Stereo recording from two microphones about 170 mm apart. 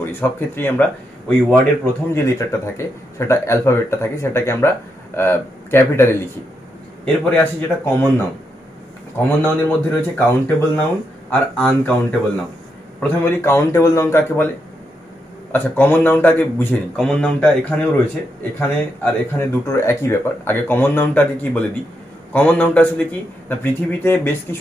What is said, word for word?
করি সব ক্ষেত্রেই আমরা ওই ওয়ার্ডের প্রথম যে লেটারটা থাকে সেটা অ্যালফাবেটটা থাকে সেটাকে আমরা ক্যাপিটালে লিখি। এরপরে আসি যেটা কমন নাউন। কমন নাউনের মধ্যে রয়েছে কাউন্টেবল নাউন আর আনকাউন্টেবল নাউন। প্রথমে বলি কাউন্টেবল নাউন কাকে বলে। আচ্ছা, কমন নাউনটা আগে বুঝে নিই। কমন নাউনটা এখানেও রয়েছে, এখানে আর এখানে দুটোর একই ব্যাপার। আগে কমন নাউনটাকে কি বলে দিই। কমন নাউনটা আসলে কি না, পৃথিবীতে বেশ কিছু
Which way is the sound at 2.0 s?
15° left (ahead or behind).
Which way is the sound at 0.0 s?
10° left (ahead or behind).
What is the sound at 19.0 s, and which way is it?
Speech, 15° left (ahead or behind).